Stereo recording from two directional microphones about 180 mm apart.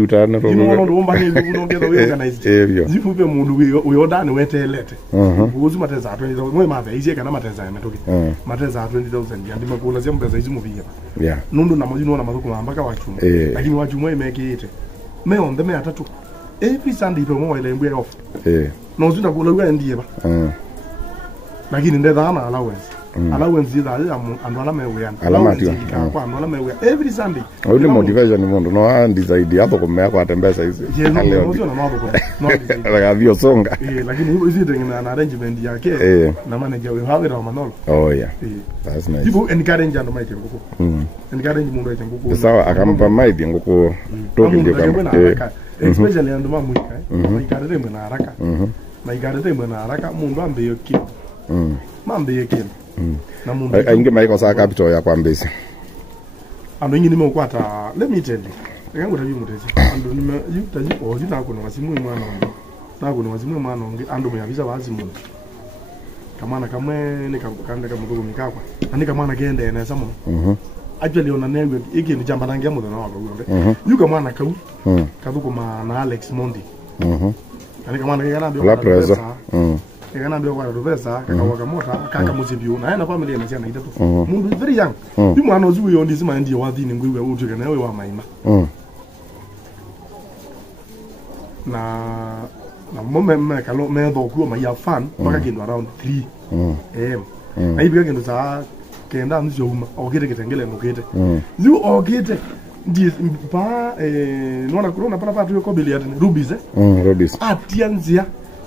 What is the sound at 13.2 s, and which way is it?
A man's voice, 15° left (ahead or behind).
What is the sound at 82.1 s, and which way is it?
A man's voice, 5° right (ahead or behind).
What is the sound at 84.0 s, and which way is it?
Speech, 15° left (ahead or behind).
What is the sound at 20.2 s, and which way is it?
A man's voice, 15° left (ahead or behind).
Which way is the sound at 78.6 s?
15° left (ahead or behind).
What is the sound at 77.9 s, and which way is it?
A man's voice, 5° left (ahead or behind).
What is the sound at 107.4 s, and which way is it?
Speech, centre (ahead or behind).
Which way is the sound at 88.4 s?
15° left (ahead or behind).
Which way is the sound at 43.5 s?
10° left (ahead or behind).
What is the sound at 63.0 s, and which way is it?
Speech, centre (ahead or behind).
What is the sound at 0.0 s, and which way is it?
A man's voice, centre (ahead or behind).